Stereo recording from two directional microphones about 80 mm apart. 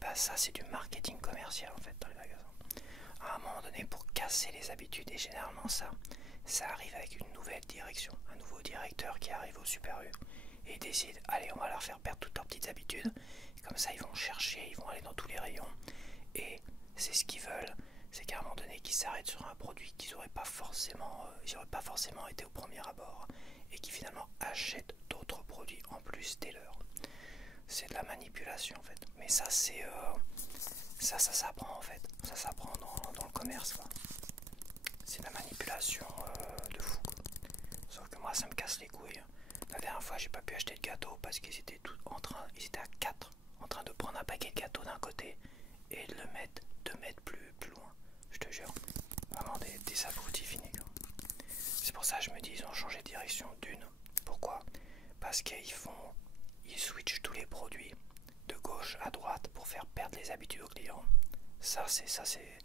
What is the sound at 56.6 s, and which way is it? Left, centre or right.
Speech, centre.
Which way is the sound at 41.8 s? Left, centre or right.
Centre.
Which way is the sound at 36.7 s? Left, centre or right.
Centre.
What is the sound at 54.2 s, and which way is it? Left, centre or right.
Whispering, centre.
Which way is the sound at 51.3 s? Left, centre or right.
Centre.